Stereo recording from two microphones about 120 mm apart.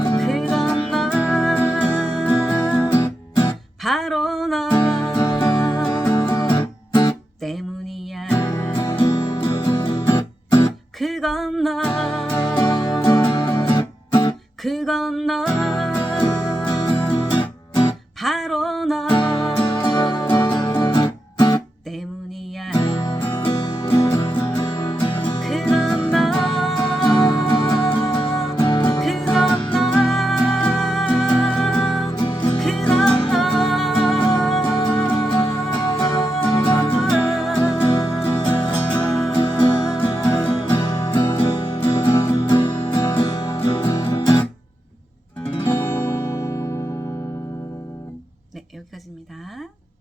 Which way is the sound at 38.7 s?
5° left (ahead or behind).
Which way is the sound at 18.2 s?
Centre (ahead or behind).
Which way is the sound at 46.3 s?
30° left (ahead or behind).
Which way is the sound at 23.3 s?
35° left (ahead or behind).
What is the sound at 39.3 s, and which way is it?
Music, 40° left (ahead or behind).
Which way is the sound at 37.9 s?
35° left (ahead or behind).